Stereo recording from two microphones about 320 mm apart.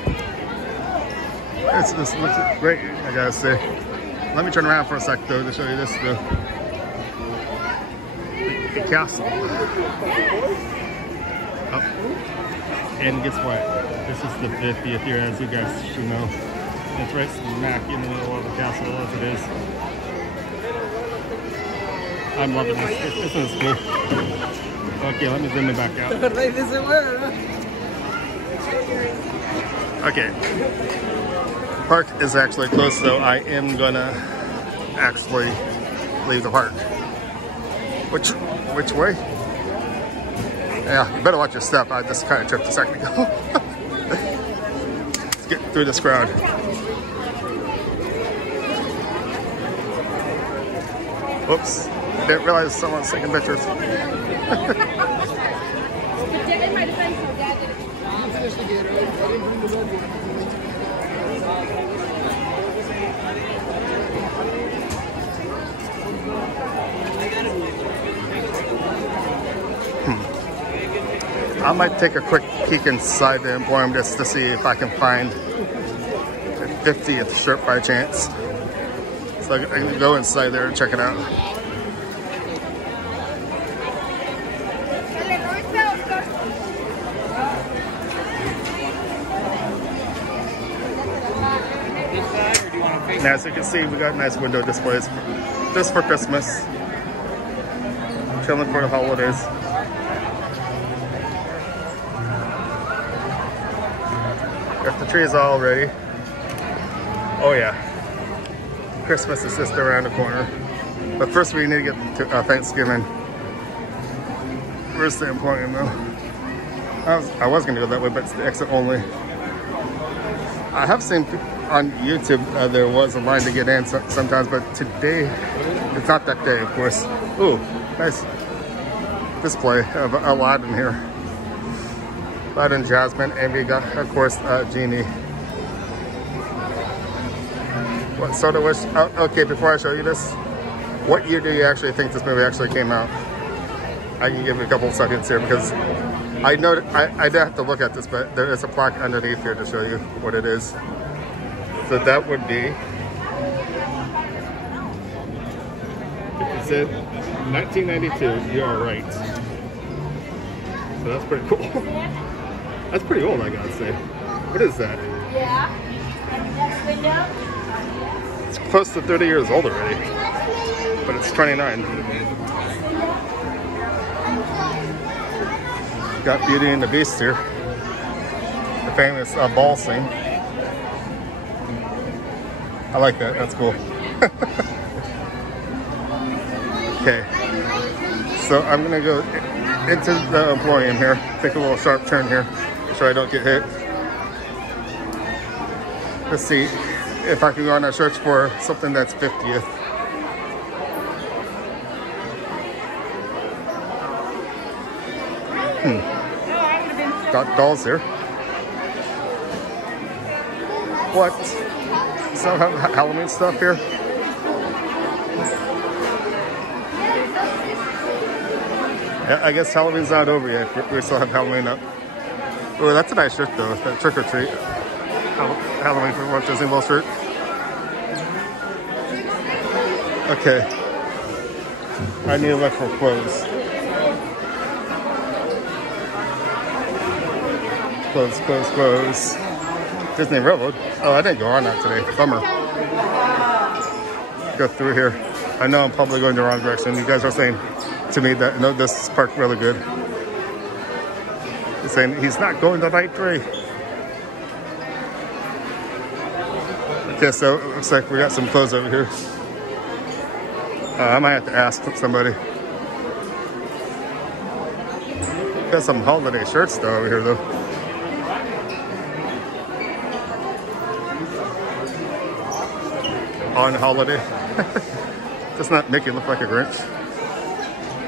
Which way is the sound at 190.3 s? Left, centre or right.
Centre.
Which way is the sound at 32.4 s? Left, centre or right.
Centre.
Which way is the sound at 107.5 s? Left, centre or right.
Centre.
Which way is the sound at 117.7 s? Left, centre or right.
Centre.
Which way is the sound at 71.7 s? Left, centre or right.
Centre.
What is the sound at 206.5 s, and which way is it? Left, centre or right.
Chatter, right.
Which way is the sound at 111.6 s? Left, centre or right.
Centre.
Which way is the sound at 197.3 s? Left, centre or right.
Centre.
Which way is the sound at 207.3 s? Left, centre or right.
Centre.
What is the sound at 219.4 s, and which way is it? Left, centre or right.
A man's voice, centre.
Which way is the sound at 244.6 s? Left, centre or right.
Centre.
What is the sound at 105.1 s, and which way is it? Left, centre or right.
Speech, centre.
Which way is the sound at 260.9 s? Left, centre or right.
Centre.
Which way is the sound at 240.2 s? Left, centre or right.
Centre.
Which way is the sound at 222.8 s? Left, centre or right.
Centre.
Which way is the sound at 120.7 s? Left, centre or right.
Centre.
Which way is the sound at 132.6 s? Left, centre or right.
Centre.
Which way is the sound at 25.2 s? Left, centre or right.
Centre.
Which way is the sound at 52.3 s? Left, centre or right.
Centre.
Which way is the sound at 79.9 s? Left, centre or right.
Centre.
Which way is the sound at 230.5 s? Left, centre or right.
Centre.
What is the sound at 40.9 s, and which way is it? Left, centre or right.
Speech, centre.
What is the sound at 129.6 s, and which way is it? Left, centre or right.
Speech, centre.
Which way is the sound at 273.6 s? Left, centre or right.
Centre.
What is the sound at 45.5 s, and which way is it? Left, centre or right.
Speech, centre.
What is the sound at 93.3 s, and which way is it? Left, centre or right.
Speech, centre.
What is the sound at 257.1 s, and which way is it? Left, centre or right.
Speech, centre.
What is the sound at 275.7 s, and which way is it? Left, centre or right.
Speech, centre.